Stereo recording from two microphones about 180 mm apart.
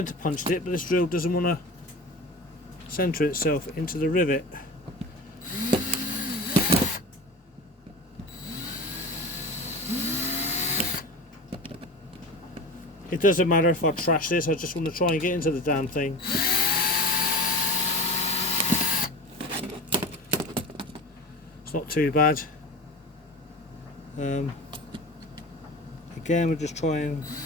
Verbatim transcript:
to punched it, but this drill doesn't want to centre itself into the rivet. It doesn't matter if I trash this, I just want to try and get into the damn thing. It's not too bad. Um, again, we'll just try and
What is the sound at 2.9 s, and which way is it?
Speech, 50° left (ahead or behind).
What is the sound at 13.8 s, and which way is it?
Speech, 50° left (ahead or behind).